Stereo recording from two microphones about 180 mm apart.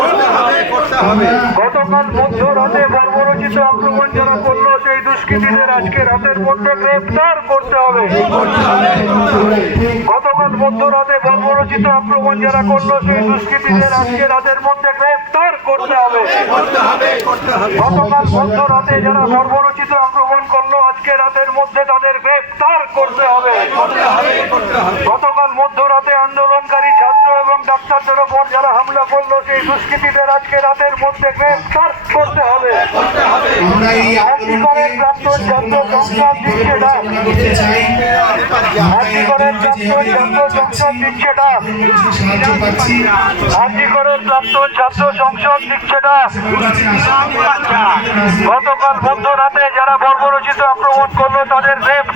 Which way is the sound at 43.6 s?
50° right (ahead or behind).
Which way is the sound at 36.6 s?
45° right (ahead or behind).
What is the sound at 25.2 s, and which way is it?
A man's voice, 45° right (ahead or behind).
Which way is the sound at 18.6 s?
40° right (ahead or behind).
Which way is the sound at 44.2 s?
15° right (ahead or behind).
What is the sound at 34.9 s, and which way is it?
A man's voice, 45° right (ahead or behind).